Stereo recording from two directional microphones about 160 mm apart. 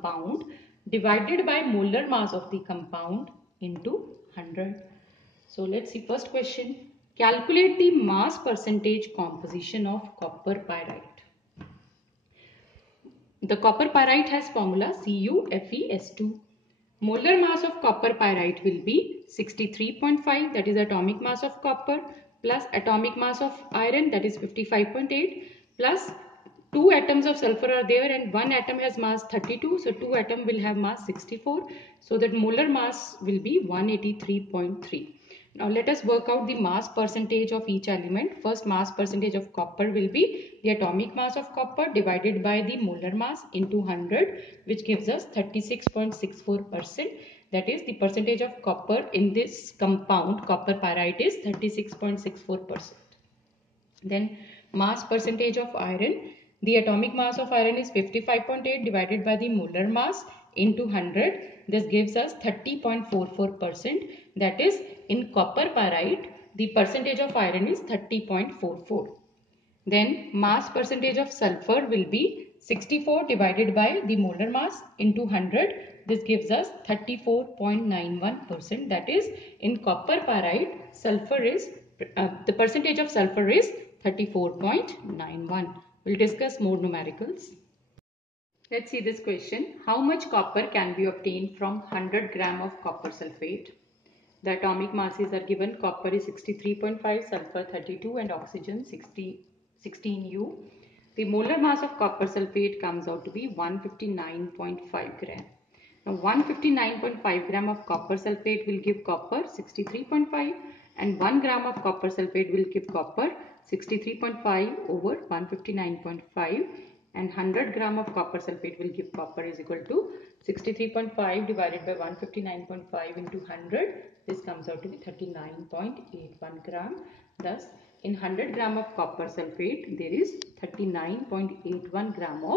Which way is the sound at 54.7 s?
90° left.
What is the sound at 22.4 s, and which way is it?
A woman's voice, 90° left.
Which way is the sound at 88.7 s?
75° left (ahead or behind).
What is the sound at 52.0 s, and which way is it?
A woman's voice, 90° left.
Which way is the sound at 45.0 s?
90° left.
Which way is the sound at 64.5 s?
90° left.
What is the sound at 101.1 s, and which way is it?
A woman's voice, 90° left.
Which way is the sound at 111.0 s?
70° left (ahead or behind).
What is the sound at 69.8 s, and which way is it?
A woman's voice, 90° left.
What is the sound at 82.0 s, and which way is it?
A woman's voice, 90° left.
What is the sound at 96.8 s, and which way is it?
A woman's voice, 30° left (ahead or behind).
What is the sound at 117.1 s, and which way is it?
Speech, 90° left.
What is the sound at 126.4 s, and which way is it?
A woman's voice, 75° left (ahead or behind).